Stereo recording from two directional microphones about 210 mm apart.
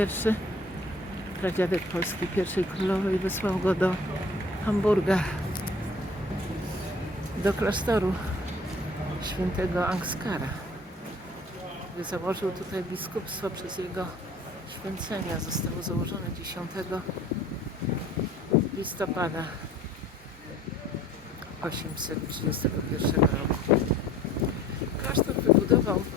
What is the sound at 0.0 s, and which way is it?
Speech, 10° left (ahead or behind).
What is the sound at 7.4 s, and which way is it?
Speech, 15° right (ahead or behind).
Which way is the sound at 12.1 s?
15° right (ahead or behind).